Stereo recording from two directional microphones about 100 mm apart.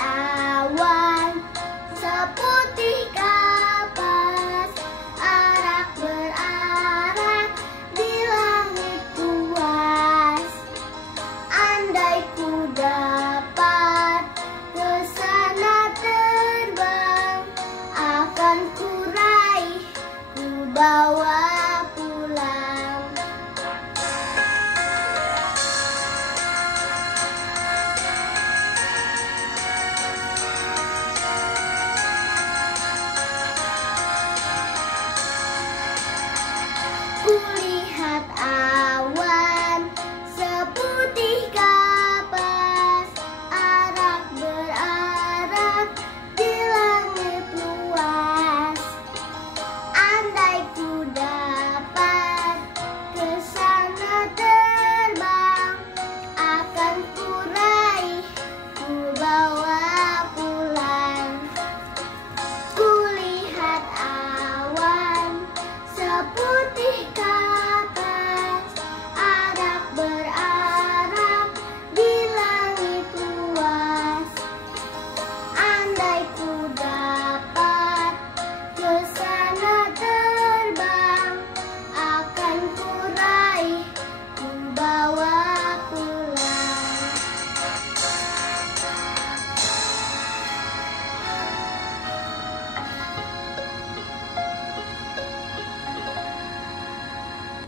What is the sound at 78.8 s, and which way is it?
Child singing, 30° right (ahead or behind).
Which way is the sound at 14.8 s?
30° right (ahead or behind).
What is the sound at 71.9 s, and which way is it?
Music, 30° right (ahead or behind).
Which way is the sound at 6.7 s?
30° right (ahead or behind).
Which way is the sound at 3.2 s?
35° right (ahead or behind).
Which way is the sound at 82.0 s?
30° right (ahead or behind).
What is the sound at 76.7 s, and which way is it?
Music, 30° right (ahead or behind).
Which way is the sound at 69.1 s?
30° right (ahead or behind).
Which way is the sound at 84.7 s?
30° right (ahead or behind).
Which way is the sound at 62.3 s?
35° right (ahead or behind).